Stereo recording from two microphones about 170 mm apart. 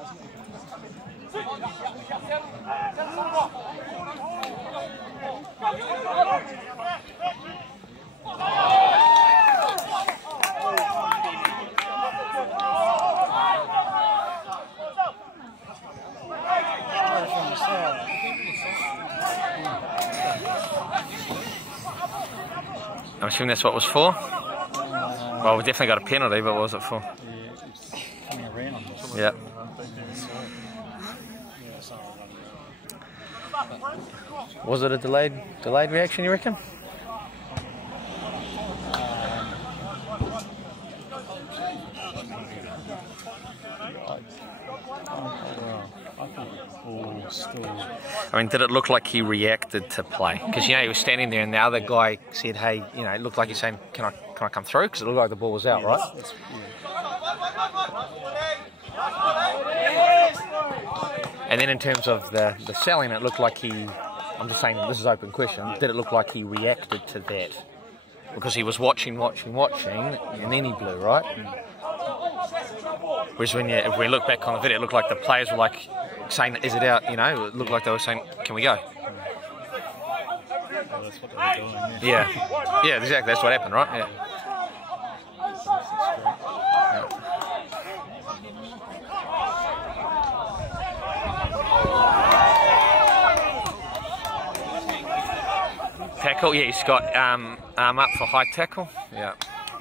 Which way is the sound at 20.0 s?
15° right (ahead or behind).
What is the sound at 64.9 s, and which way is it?
Speech, 20° left (ahead or behind).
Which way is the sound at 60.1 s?
10° right (ahead or behind).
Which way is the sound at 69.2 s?
20° left (ahead or behind).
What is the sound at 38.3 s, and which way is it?
Vehicle, 45° right (ahead or behind).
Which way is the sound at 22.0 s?
30° right (ahead or behind).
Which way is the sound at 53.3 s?
Centre (ahead or behind).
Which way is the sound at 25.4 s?
10° right (ahead or behind).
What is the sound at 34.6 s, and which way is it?
Speech, 10° left (ahead or behind).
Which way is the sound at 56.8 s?
5° right (ahead or behind).